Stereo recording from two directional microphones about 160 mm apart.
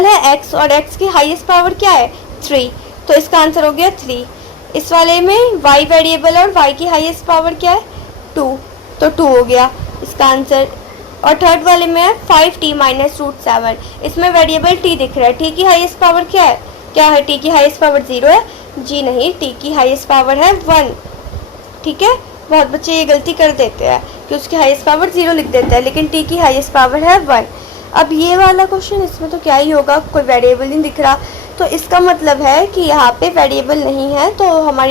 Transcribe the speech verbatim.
है x और x की हाईएस्ट पावर क्या है थ्री, तो इसका आंसर हो गया थ्री। इस वाले में y वेरिएबल और y की हाईएस्ट पावर क्या है टू, तो टू हो गया इसका आंसर। और थर्ड वाले में है five T minus root seven, इसमें वेरिएबल t दिख रहा है, t की हाईएस्ट पावर क्या है, क्या है t की हाईएस्ट पावर ज़ीरो है, जी नहीं, t की हाईएस्ट पावर है वन। ठीक है, बहुत बच्चे ये गलती कर देते हैं कि उसकी हाईएस्ट पावर ज़ीरो लिख देते हैं, लेकिन t की हाईएस्ट पावर है वन। अब ये वाला क्वेश्चन, इसमें तो क्या ही होगा, कोई वेरिएबल नहीं दिख रहा, तो इसका मतलब है कि यहाँ पे वेरिएबल नहीं है, तो हमारी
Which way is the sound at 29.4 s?
20° left (ahead or behind).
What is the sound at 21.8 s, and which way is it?
A woman's voice, 40° left (ahead or behind).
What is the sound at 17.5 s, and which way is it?
A woman's voice, 35° left (ahead or behind).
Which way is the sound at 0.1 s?
30° left (ahead or behind).